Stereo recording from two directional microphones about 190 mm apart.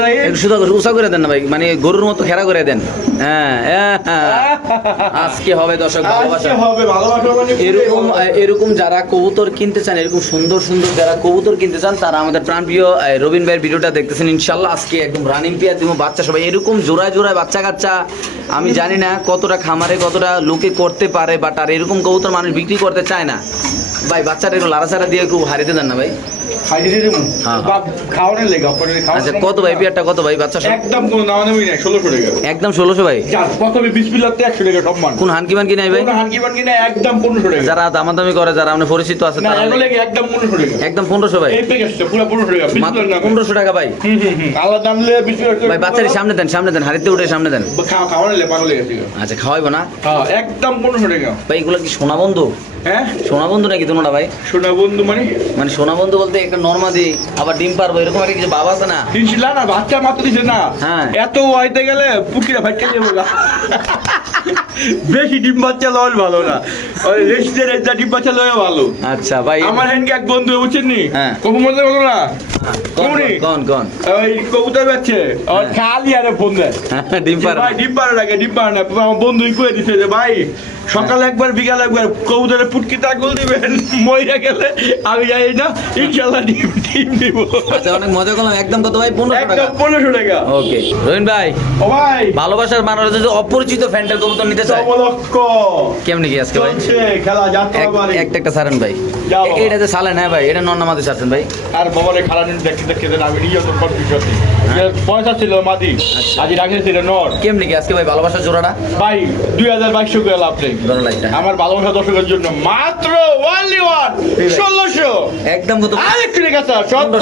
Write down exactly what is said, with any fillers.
উঁচা করে দেন না ভাই, মানে গরুর মতো খেরা করে দেন। হ্যাঁ আজকে হবে দর্শক ভালোবাসা, এরকম এরকম যারা কবুতর কিনতে চান, এরকম সুন্দর সুন্দর যারা কবুতর কিনতে চান, তারা আমাদের প্রাণপ্রিয় রবিন ভাইয়ের ভিডিওটা দেখতেছেন ইনশাল্লাহ। আজকে একদম রানিং পেয়ার দিব বাচ্চা সবাই, এরকম জোড়ায় জোড়ায় বাচ্চা কাচ্চা। আমি জানি না কতটা খামারে কতটা লোকে করতে পারে, বাট আর এরকম কবুতর মানুষ বিক্রি করতে চায় না ভাই। বাচ্চাটা একটু লাড়াচাড়া দিয়ে একটু হারিতে দেন না ভাই। আচ্ছা কত ভাই পেয়ারটা, কত ভাই বাচ্চা? একদম ষোলোশো টাকা, একদম ষোলোশো ভাই। কোন হানকিমান কিনে ভাই? একদম পনেরোশো টাকা। যারা দামাদামি করে, যারা আমরা পরিচিত আছে, একদম পনেরোশো টাকা, একদম পনেরোশো ভাই। পনেরোশো টাকা ভাই। ভাই বাচ্চার সামনে দেন, সামনে দেন, হাড়িতে উঠে সামনে দেন। আচ্ছা খাওয়াইবো না, একদম পনেরোশো টাকা ভাই। এগুলো কি সোনা বন্ধু? হ্যাঁ সোনা বন্ধু নাকি তোমরা ভাই? সোনা বন্ধু মানে মানে সোনা বন্ধু বলতে একটা নরমাদি আবার ডিম পারবো এরকম একটা কিছু বাবা আছে না? তিনশিলা না বাচ্চা মাত্র দিছে না। হ্যাঁ এত হইতে গেলে পুকিরা ভাই কেটে যাবে। বেশি ডিম বাচ্চা লওয়াল ভালো না, ওই রেস্টের ডিম বাচ্চা লওয়া ভালো। আচ্ছা ভাই আমার হেনকে এক বন্ধু বুঝছেন নি, কবু মজা বলো না কোন কোন কোন ওই কবুতর বাচ্চা আর খালি আরে ফোন দেয় ডিম পারে ভাই, ডিম পারে লাগে, ডিম পারে না। আমার বন্ধুই কই দিছে যে ভাই সকালে একবার বিকালে একবার কবুতরের পুটকি তাগুল দিবেন, মইরা গেলে আমি যাই না ইনশাআল্লাহ ডিম ডিম দিব। আচ্ছা অনেক মজা করলাম। একদম কত ভাই? পনেরোশো টাকা। একদম পনেরোশো টাকা। ওকে রবিন ভাই, ও ভাই ভালোবাসার মানুষ যদি অপরিচিত ফ্যান্টার কবুতর নিতে চায় কেমনে কি আজকে ভাই খেলা যাচ্ছে ভাই? একটা একটা ছাড়েন ভাই, এটা যে সালেন। হ্যাঁ ভাই এটা নন্না মাদি ছাড়ছেন ভাই। আর বাবারে খালা নিন দেখতে দেখতে দেন, আমি নিয়ে তো কনফিউজ আছি। পয়সা ছিল মাদি, আজ রাখেছিল নর। কেমনে কি আজকে ভাই ভালোবাসার জোড়াটা? ভাই দুই হাজার বাইশশো করে লাভ নেই আমার ভালোবাসা দর্শকের জন্য, মাত্র ওয়ানলি ওয়ান ষোলোশো। একদম কত? আরেকটু লেখা স্যার।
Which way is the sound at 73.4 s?
20° right (ahead or behind).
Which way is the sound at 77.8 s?
20° left (ahead or behind).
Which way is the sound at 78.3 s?
35° left (ahead or behind).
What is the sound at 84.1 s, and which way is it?
A man's voice, 35° left (ahead or behind).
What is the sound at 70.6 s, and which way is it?
A man's voice, 35° left (ahead or behind).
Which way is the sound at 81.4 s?
35° left (ahead or behind).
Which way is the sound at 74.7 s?
30° left (ahead or behind).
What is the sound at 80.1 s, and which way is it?
A man's voice, 15° left (ahead or behind).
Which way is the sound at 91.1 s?
Centre (ahead or behind).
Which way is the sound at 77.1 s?
5° right (ahead or behind).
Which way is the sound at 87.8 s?
15° right (ahead or behind).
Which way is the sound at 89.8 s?
20° left (ahead or behind).